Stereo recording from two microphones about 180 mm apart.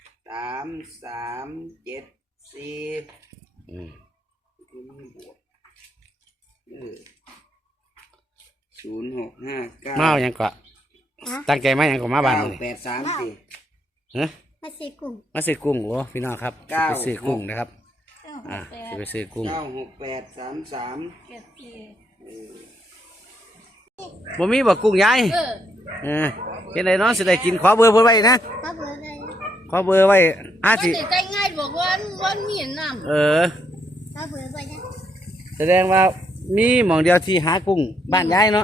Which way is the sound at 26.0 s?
10° left (ahead or behind).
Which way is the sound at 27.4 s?
10° left (ahead or behind).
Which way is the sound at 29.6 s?
10° left (ahead or behind).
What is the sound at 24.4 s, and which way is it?
Speech, 5° left (ahead or behind).